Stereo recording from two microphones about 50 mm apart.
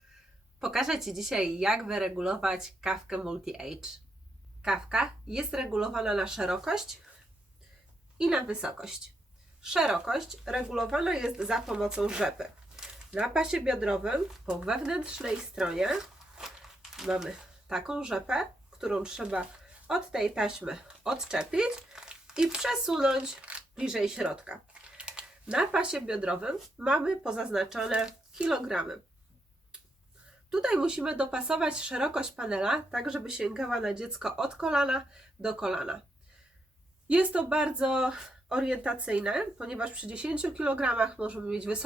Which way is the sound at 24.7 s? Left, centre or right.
Right.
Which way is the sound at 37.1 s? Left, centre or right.
Right.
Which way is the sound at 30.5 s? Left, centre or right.
Centre.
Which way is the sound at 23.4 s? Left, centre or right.
Right.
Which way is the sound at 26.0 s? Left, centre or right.
Right.